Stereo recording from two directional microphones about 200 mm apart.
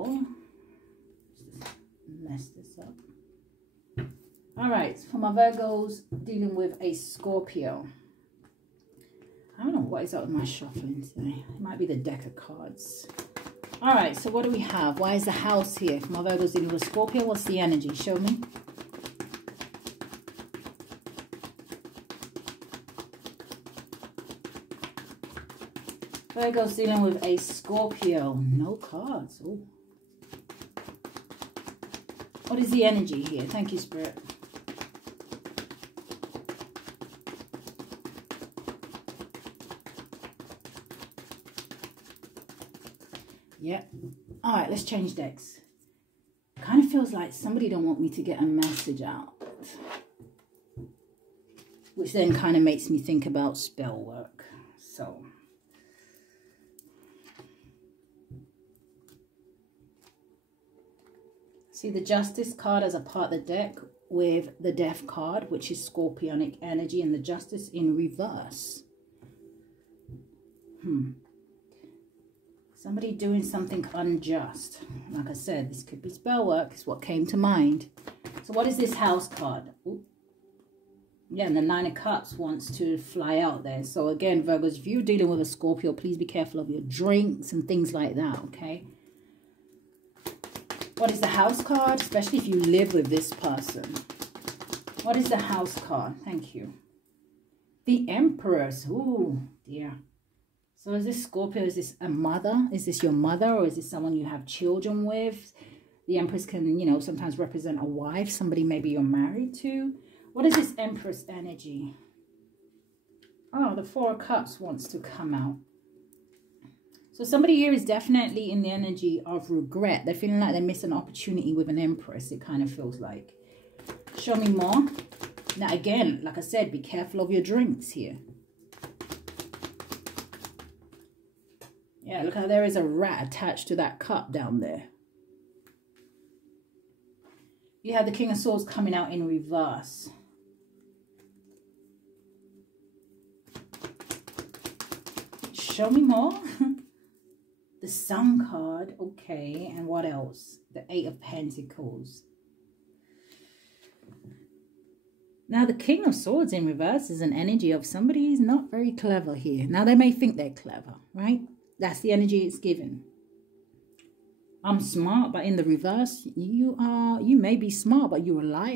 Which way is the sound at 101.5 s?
40° right (ahead or behind).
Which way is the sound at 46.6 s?
40° right (ahead or behind).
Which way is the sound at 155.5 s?
45° right (ahead or behind).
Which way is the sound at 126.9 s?
40° right (ahead or behind).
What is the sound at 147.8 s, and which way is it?
A woman's voice, 40° right (ahead or behind).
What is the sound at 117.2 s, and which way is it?
Speech, 40° right (ahead or behind).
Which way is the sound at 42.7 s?
20° right (ahead or behind).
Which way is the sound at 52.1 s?
40° right (ahead or behind).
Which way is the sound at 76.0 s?
40° right (ahead or behind).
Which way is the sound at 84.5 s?
35° right (ahead or behind).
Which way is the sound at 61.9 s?
45° right (ahead or behind).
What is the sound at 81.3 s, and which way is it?
Speech, 35° right (ahead or behind).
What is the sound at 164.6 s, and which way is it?
A woman's voice, 45° right (ahead or behind).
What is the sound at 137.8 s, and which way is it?
A woman's voice, 40° right (ahead or behind).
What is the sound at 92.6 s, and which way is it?
Speech, 40° right (ahead or behind).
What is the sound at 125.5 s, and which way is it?
Speech, 35° right (ahead or behind).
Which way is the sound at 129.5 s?
20° right (ahead or behind).